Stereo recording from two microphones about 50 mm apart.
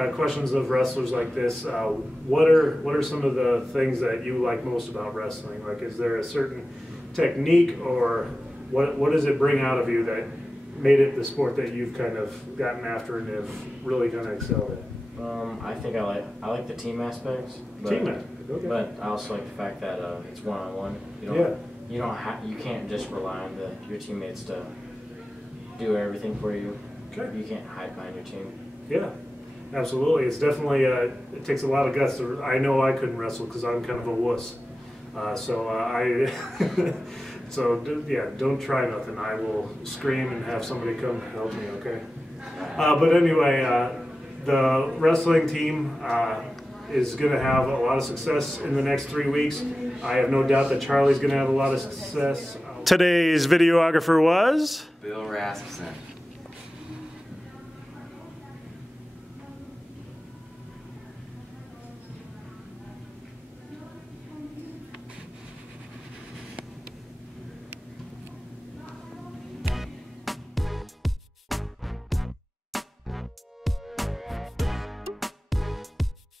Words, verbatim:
Questions of wrestlers like this, uh, what are what are some of the things that you like most about wrestling? Like, is there a certain technique, or what what does it bring out of you that made it the sport that you've kind of gotten after and have really kind of excelled at? Um, I think I like I like the team aspects. But, team aspect, okay. But I also like the fact that uh, it's one on one. You don't yeah. you don't have you can't just rely on the your teammates to do everything for you. Okay. You can't hide behind your team. Yeah. Absolutely, it's definitely uh, it takes a lot of guts. To, I know I couldn't wrestle because I'm kind of a wuss. Uh, so uh, I, so do, yeah, don't try nothing. I will scream and have somebody come help me. Okay. Uh, but anyway, uh, the wrestling team uh, is going to have a lot of success in the next three weeks. I have no doubt that Charlie's going to have a lot of success. Today's videographer was Bill Rasmussen.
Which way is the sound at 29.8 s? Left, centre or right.
Centre.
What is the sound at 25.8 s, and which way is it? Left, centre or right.
A man's voice, centre.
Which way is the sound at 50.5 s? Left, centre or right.
Centre.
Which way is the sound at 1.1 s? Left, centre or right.
Centre.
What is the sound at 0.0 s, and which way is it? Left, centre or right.
Speech, centre.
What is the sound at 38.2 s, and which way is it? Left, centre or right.
Speech, centre.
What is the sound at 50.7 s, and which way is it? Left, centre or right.
Speech, centre.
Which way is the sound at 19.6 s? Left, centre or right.
Centre.